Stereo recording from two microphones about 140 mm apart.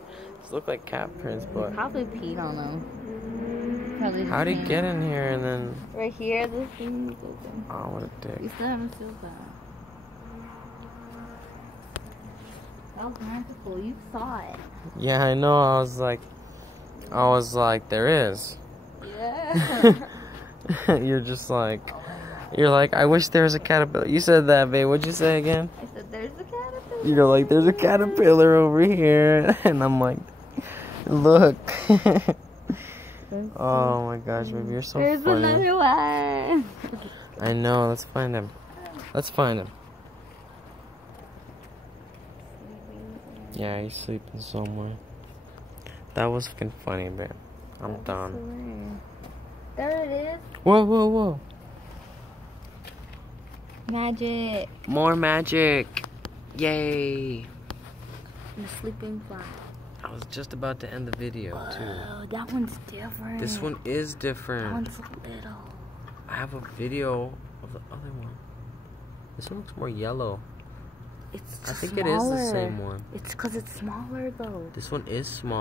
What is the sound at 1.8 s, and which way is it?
Speech, 5° right (ahead or behind).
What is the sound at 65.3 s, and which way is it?
Speech, 30° right (ahead or behind).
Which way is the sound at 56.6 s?
5° left (ahead or behind).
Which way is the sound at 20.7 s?
15° right (ahead or behind).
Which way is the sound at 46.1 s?
15° right (ahead or behind).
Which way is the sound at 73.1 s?
25° right (ahead or behind).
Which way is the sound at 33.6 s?
20° right (ahead or behind).